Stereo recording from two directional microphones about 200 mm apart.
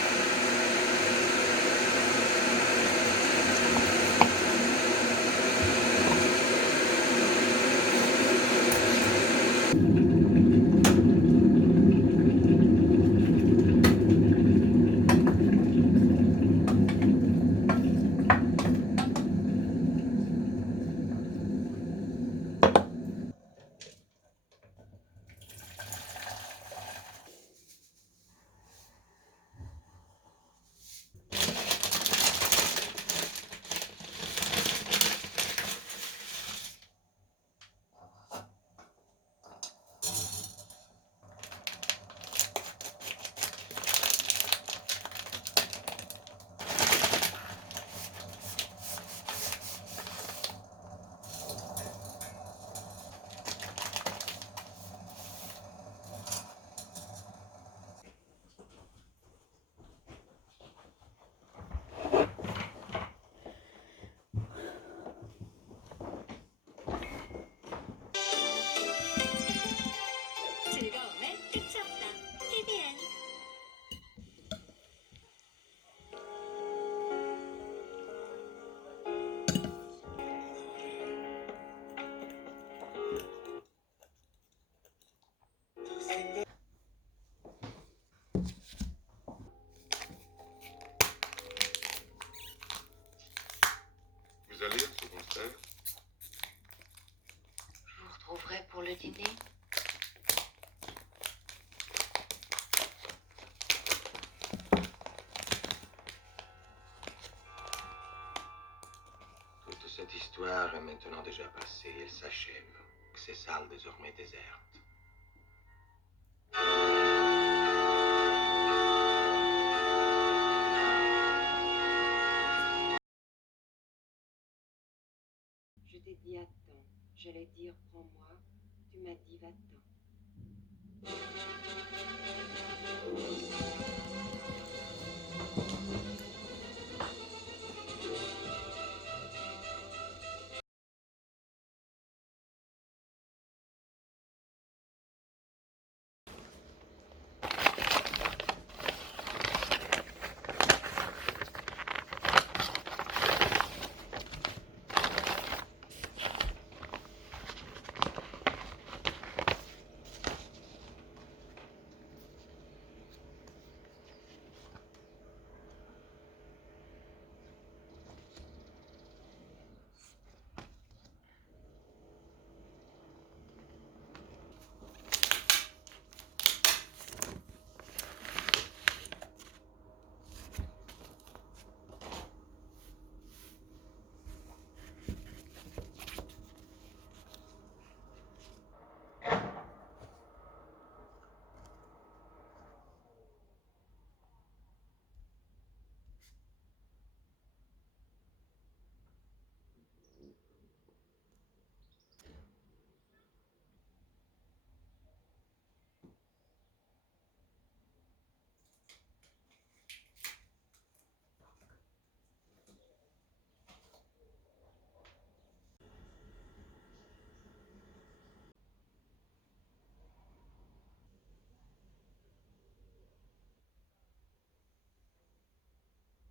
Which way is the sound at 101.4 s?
Centre (ahead or behind).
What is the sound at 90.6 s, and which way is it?
Music, centre (ahead or behind).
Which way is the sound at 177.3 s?
Centre (ahead or behind).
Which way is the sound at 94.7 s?
Centre (ahead or behind).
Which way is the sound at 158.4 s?
5° right (ahead or behind).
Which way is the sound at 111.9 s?
10° right (ahead or behind).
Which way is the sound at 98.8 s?
5° right (ahead or behind).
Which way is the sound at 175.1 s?
10° left (ahead or behind).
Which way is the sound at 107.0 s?
Centre (ahead or behind).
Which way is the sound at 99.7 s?
5° right (ahead or behind).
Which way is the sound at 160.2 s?
40° right (ahead or behind).